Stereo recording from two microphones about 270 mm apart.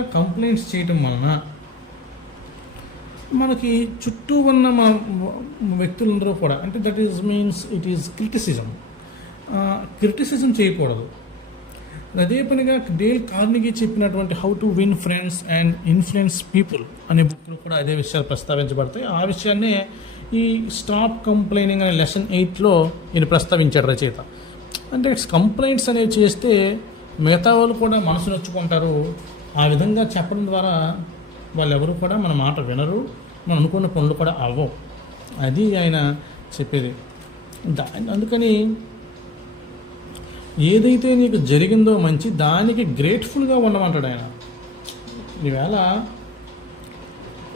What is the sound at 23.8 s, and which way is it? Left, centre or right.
Speech, centre.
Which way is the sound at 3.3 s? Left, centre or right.
Left.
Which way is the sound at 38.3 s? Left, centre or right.
Centre.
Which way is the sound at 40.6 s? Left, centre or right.
Centre.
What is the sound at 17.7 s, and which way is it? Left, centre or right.
A man's voice, left.